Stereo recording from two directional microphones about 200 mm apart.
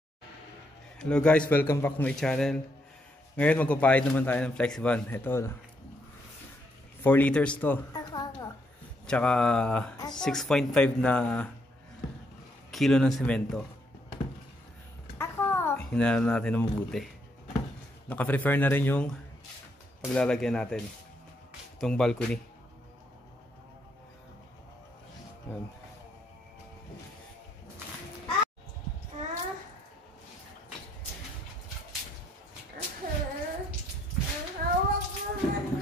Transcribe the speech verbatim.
Hello guys, welcome back to my channel. Ngayon magpapahid naman tayo ng FlexiVan. Ito, four liters to. Tsaka six point five na kilo ng semento. Hinalan natin ng mabuti. Naka-prefer na rin yung paglalagyan natin. Itong balcony. Yan.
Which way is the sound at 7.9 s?
20° left (ahead or behind).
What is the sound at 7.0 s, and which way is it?
A man's voice, 10° left (ahead or behind).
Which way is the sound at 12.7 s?
Centre (ahead or behind).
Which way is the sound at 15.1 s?
10° left (ahead or behind).